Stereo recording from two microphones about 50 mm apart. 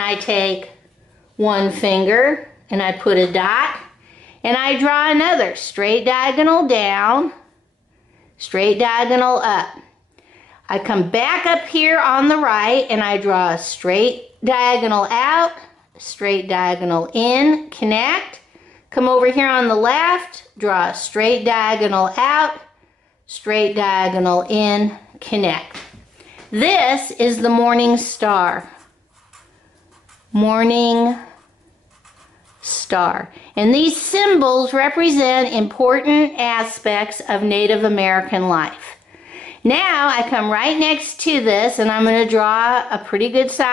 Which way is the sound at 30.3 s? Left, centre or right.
Left.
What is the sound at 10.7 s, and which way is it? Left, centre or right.
A woman's voice, left.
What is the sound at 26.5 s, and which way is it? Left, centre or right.
Speech, left.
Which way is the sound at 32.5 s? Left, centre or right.
Left.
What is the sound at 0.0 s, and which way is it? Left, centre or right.
A woman's voice, left.